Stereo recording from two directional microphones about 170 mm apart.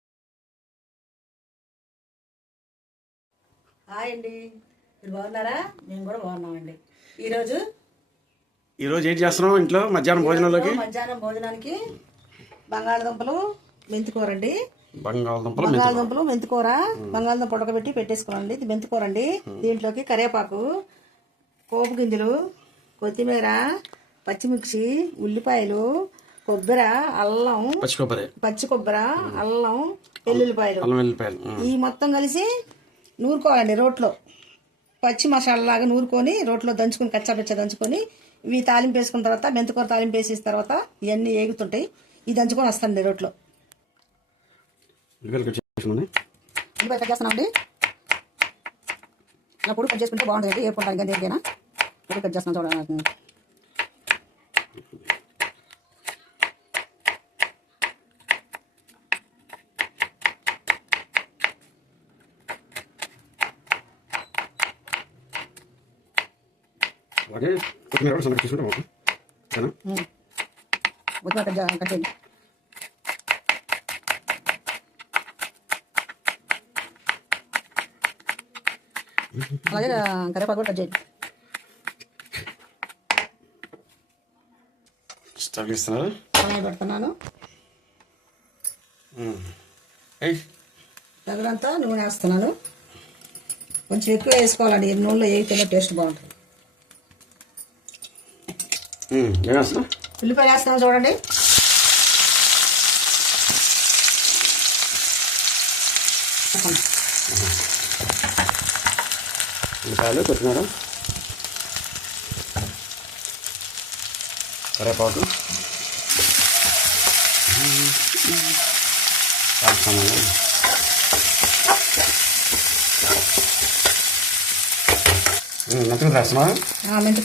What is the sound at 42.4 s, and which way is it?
Speech, 60° right (ahead or behind).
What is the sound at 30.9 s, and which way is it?
Speech, centre (ahead or behind).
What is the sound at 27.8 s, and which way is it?
Speech, centre (ahead or behind).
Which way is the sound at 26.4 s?
45° right (ahead or behind).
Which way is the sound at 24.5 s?
50° right (ahead or behind).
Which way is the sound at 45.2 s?
60° left (ahead or behind).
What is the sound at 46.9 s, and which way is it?
Speech, 20° right (ahead or behind).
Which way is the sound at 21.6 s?
55° right (ahead or behind).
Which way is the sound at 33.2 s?
55° right (ahead or behind).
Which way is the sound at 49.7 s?
15° right (ahead or behind).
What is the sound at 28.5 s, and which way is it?
Speech, 40° right (ahead or behind).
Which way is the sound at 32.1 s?
30° right (ahead or behind).